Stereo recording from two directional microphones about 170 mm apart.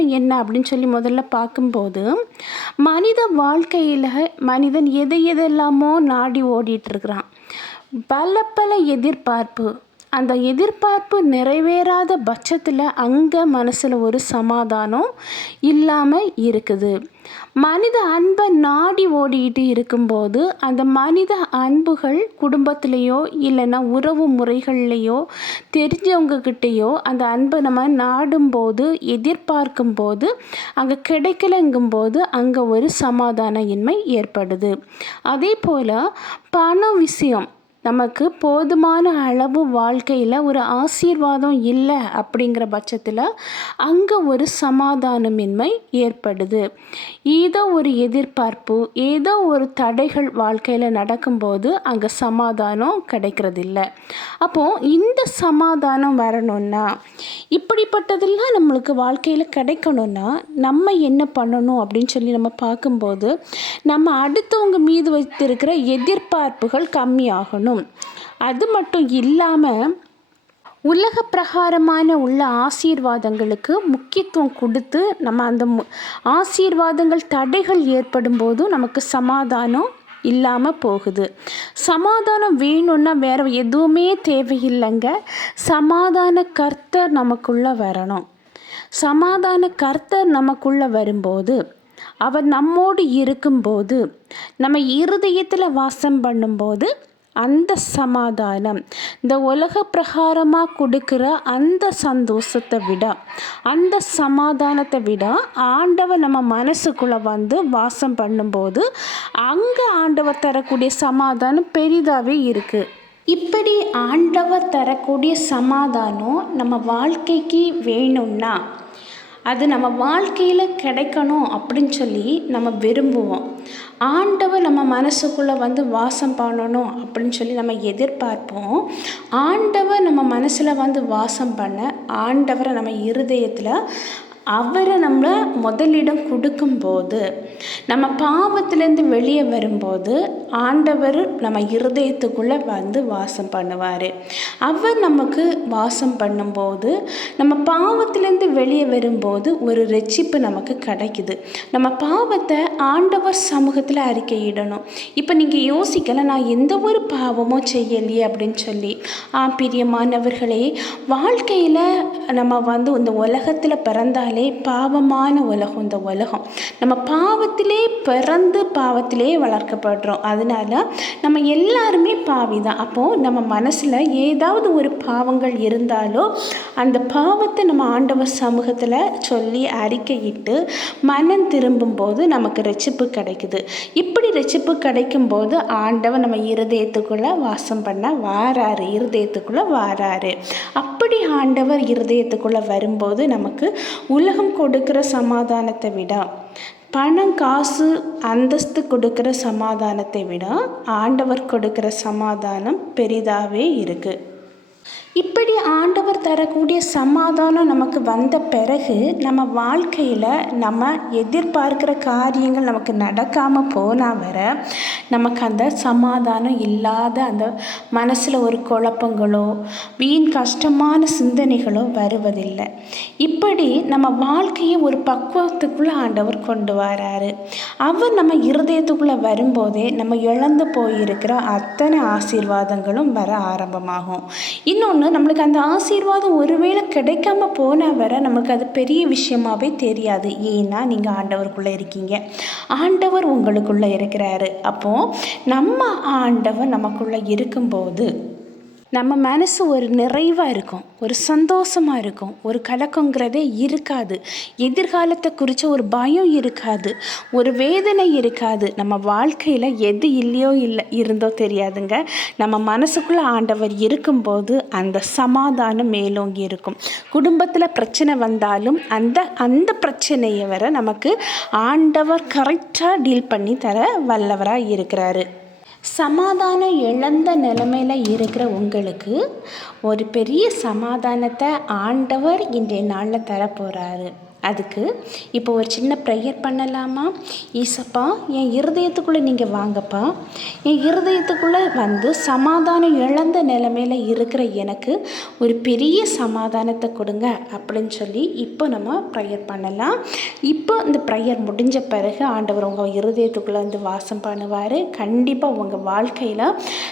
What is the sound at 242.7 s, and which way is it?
A woman's voice, centre (ahead or behind).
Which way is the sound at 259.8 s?
5° right (ahead or behind).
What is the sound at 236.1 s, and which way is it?
A woman's voice, 5° right (ahead or behind).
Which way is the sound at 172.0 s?
15° right (ahead or behind).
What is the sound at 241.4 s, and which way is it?
A woman's voice, 10° left (ahead or behind).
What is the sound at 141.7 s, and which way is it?
A woman's voice, 5° left (ahead or behind).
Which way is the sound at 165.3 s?
5° right (ahead or behind).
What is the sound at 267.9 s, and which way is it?
A woman's voice, centre (ahead or behind).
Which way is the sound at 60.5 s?
25° left (ahead or behind).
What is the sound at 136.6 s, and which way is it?
A woman's voice, 5° right (ahead or behind).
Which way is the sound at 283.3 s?
5° right (ahead or behind).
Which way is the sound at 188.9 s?
5° right (ahead or behind).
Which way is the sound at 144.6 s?
5° left (ahead or behind).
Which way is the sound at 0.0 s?
25° left (ahead or behind).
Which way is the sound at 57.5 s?
30° left (ahead or behind).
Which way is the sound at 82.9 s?
20° left (ahead or behind).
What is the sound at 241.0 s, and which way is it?
A woman's voice, 10° right (ahead or behind).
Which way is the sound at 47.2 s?
30° left (ahead or behind).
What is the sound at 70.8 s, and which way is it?
A woman's voice, 20° left (ahead or behind).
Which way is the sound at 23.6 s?
25° left (ahead or behind).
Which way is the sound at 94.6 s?
30° left (ahead or behind).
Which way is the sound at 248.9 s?
15° left (ahead or behind).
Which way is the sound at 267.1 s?
20° right (ahead or behind).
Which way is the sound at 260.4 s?
15° right (ahead or behind).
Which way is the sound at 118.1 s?
10° left (ahead or behind).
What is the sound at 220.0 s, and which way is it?
A woman's voice, centre (ahead or behind).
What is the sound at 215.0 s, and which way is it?
A woman's voice, 5° right (ahead or behind).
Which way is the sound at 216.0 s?
10° right (ahead or behind).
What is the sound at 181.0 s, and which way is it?
A woman's voice, centre (ahead or behind).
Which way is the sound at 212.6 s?
15° left (ahead or behind).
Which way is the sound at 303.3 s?
10° right (ahead or behind).